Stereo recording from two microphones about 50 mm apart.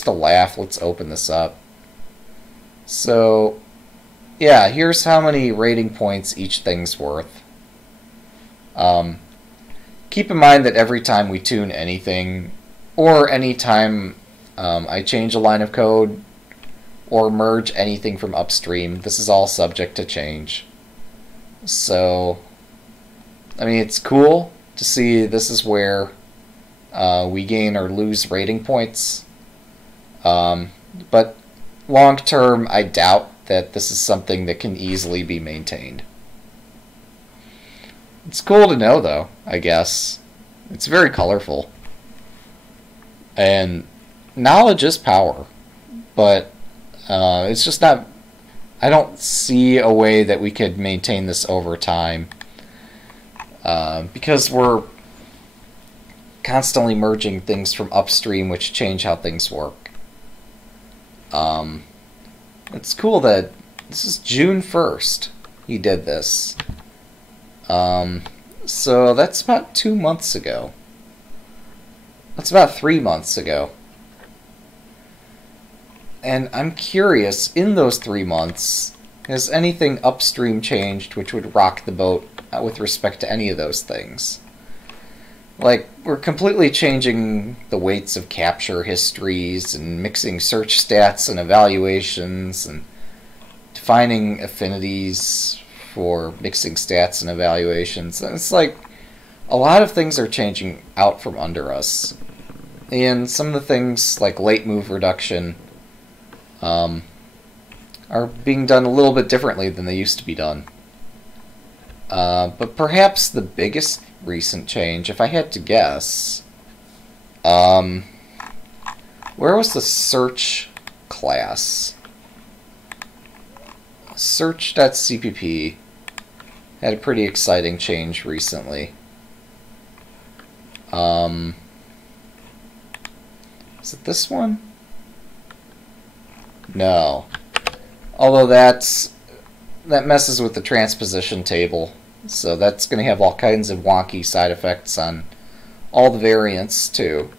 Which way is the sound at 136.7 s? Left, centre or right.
Centre.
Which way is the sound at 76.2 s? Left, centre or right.
Centre.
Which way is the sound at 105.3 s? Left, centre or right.
Centre.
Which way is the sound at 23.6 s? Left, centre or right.
Centre.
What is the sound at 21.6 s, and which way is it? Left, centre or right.
Speech, centre.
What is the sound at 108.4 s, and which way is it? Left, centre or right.
Speech, centre.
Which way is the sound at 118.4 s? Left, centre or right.
Left.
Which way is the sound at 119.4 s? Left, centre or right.
Centre.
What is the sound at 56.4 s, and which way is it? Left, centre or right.
Speech, centre.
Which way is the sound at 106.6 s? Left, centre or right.
Left.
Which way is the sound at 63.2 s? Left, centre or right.
Centre.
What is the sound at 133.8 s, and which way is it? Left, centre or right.
Speech, centre.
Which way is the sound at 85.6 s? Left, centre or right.
Centre.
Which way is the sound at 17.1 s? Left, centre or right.
Centre.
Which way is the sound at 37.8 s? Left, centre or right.
Centre.